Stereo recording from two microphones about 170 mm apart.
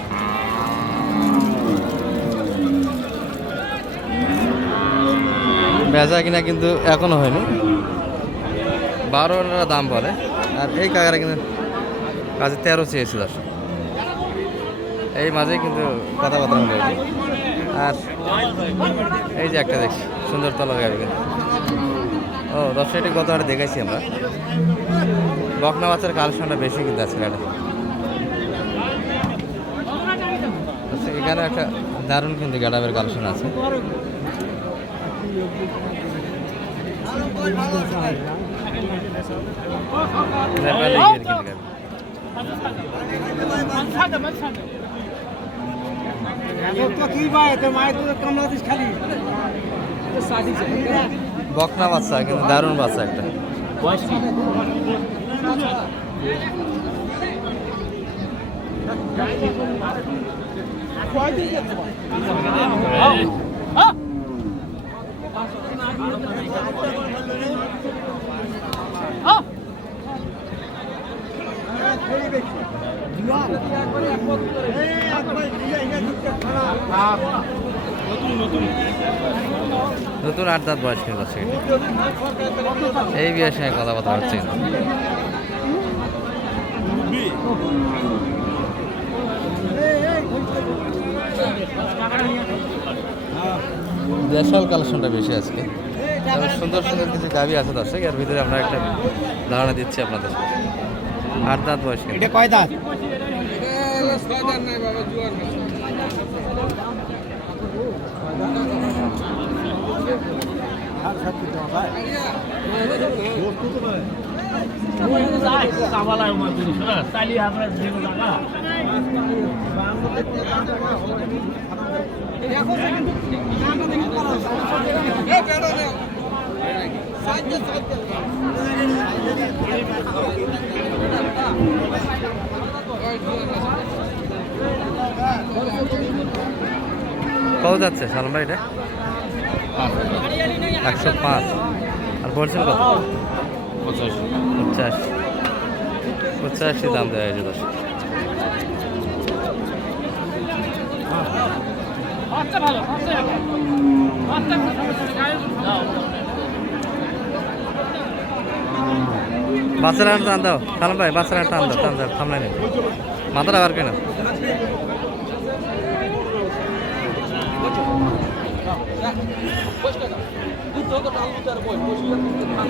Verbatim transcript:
বেচা কিনা কিন্তু এখনো হয়নি, বারো টাকা দাম বলে। আর এই কাকারা কিন্তু কাজে তেরো চেয়েছিল, এই মাঝে কিন্তু কথাবার্তা হয়েছে। আর এই যে একটা দেখছি সুন্দর তলা গাড়ি কিন্তু, ও দশ মিনিটে গত হাটে দেখাইছি আমরা। বকনা বাচ্চার কালেকশনটা বেশি কিন্তু আছে এটা। এখানে একটা দারুণ কিন্তু গ্যাডাপের কালেকশন আছে। বকনা বাচ্চা কিন্তু দারুণ বাচ্চা একটা। নতুন আট দাঁত বয়স কিন্তু আছে। এই বিয়ের সঙ্গে কথাবার্তা হচ্ছে কিন্তু দেশাল কালেকশনটা বেশি আজকে। সুন্দর সুন্দর কিছু গাভি আছে দর্শক, এর ভিতরে আমরা একটা ধারণা দিচ্ছি আপনাদের। আট দাঁত বয়স কিন্তু। কয় দাঁত? কত যাচ্ছে সালাম ভাই? এটা একশো পাঁচ। আর বলছেন কত? পঁচাশি। পঁচাশি পঁচাশি দাম দেওয়া হয়েছে দশ। বাচ্চার হাট টান দাও সালাম ভাই, বাচ্চার হাট টান দাও, টান দাও, সামলাই নেই মাথাটা আবার কেন।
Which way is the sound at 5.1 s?
35° left (ahead or behind).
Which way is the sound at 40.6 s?
15° left (ahead or behind).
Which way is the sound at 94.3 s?
35° left (ahead or behind).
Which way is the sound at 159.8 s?
10° left (ahead or behind).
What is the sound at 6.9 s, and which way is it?
Speech, 25° left (ahead or behind).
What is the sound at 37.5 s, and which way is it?
Speech, 5° left (ahead or behind).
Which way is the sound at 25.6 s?
10° left (ahead or behind).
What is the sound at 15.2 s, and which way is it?
A man's voice, 10° left (ahead or behind).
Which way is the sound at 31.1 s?
20° left (ahead or behind).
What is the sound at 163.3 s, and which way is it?
Speech, 10° left (ahead or behind).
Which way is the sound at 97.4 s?
15° left (ahead or behind).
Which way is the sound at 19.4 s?
10° left (ahead or behind).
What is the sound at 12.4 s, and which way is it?
A man's voice, 10° left (ahead or behind).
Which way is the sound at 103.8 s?
65° left (ahead or behind).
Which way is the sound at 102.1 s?
40° right (ahead or behind).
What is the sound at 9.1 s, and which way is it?
A man's voice, 5° left (ahead or behind).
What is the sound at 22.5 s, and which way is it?
Speech, 15° left (ahead or behind).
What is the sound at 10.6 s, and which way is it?
Speech, 20° left (ahead or behind).